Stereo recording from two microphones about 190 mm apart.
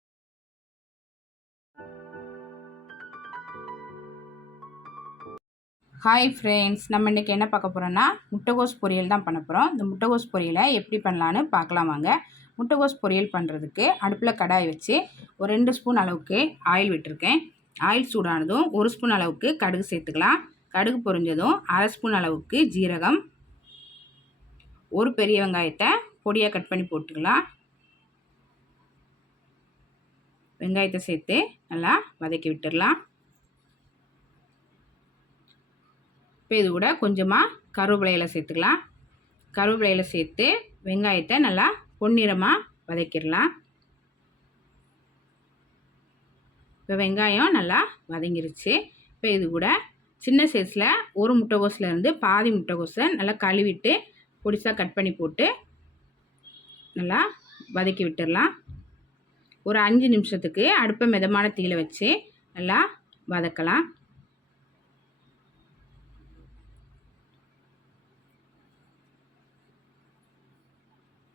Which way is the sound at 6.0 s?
15° left (ahead or behind).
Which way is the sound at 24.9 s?
10° left (ahead or behind).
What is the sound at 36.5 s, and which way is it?
Speech, 15° left (ahead or behind).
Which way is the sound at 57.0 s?
10° left (ahead or behind).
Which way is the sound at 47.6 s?
10° left (ahead or behind).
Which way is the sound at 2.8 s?
Centre (ahead or behind).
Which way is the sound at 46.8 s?
10° left (ahead or behind).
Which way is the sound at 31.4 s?
10° left (ahead or behind).